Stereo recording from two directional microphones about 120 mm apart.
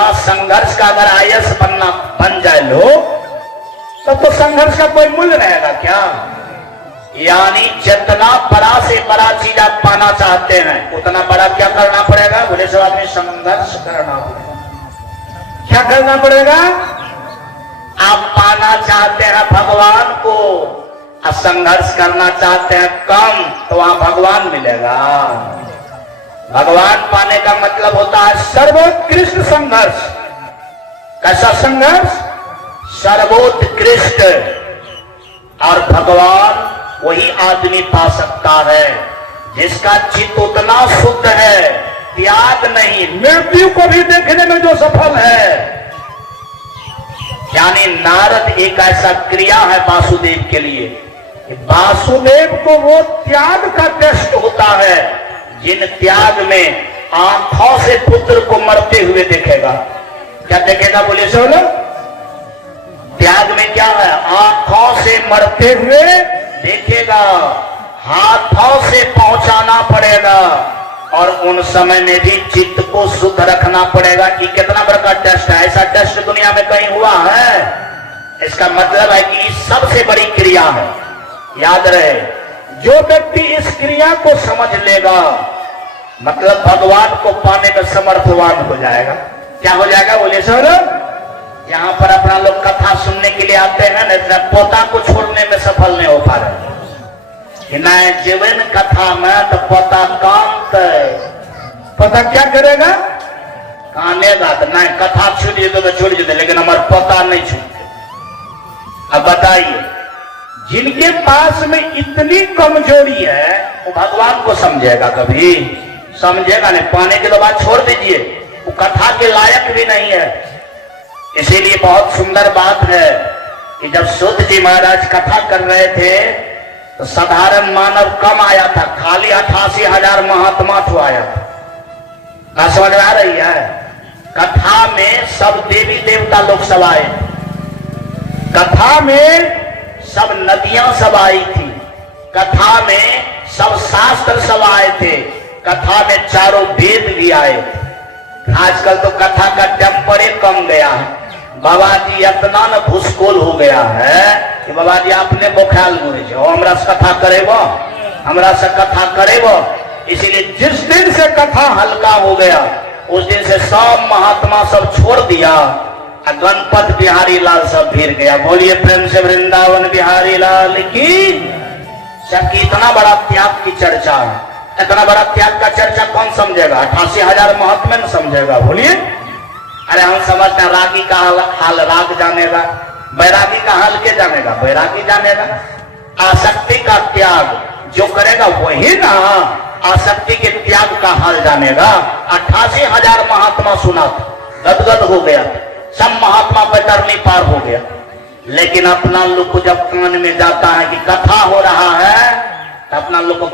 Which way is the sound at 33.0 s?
35° left (ahead or behind).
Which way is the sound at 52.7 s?
45° left (ahead or behind).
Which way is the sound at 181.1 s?
35° left (ahead or behind).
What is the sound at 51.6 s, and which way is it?
A man's voice, 35° left (ahead or behind).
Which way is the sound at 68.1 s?
35° left (ahead or behind).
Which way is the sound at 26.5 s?
35° left (ahead or behind).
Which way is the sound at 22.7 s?
35° left (ahead or behind).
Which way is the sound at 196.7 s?
35° left (ahead or behind).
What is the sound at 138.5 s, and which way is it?
A man's voice, 35° left (ahead or behind).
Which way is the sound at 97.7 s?
35° left (ahead or behind).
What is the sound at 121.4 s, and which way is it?
A man's voice, 35° left (ahead or behind).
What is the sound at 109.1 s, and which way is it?
Music, 30° left (ahead or behind).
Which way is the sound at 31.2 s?
35° left (ahead or behind).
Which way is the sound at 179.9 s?
35° left (ahead or behind).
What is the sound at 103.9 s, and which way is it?
Music, 35° left (ahead or behind).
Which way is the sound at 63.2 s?
35° left (ahead or behind).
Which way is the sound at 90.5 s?
30° left (ahead or behind).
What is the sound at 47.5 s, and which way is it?
A man's voice, 30° left (ahead or behind).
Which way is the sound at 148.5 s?
35° left (ahead or behind).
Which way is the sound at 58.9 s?
30° left (ahead or behind).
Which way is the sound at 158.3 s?
30° left (ahead or behind).